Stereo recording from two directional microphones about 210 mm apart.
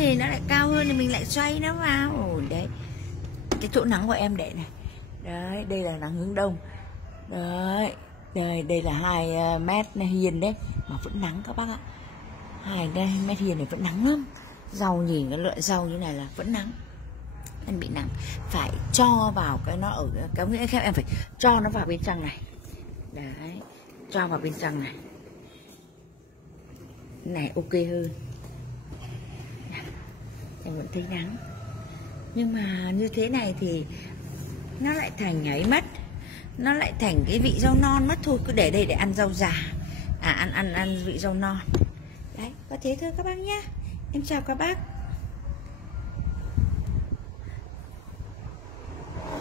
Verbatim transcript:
thì nó lại cao hơn thì mình lại xoay nó vào. Ồ, đấy cái chỗ nắng của em để này, đấy đây là nắng hướng đông, đấy đây đây là hai mét hiên đấy mà vẫn nắng các bác ạ. Hai mét hiên này vẫn nắng lắm. Rau nhìn cái loại rau như này là vẫn nắng, anh bị nắng phải cho vào cái nó ở cái nghĩa khác, em phải cho nó vào bên trong này, đấy cho vào bên trong này này ok hơn. Em vẫn thấy nắng nhưng mà như thế này thì nó lại thành ấy mất, nó lại thành cái vị rau non mất thôi. Cứ để đây để ăn rau già, à ăn ăn ăn vị rau non đấy, có thế thôi các bác nhé. Em chào các bác.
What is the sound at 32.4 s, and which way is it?
A woman's voice, 55° left (ahead or behind).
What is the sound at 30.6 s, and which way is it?
A woman's voice, 50° left (ahead or behind).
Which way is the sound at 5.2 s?
10° left (ahead or behind).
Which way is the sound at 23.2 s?
55° left (ahead or behind).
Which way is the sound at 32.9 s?
50° left (ahead or behind).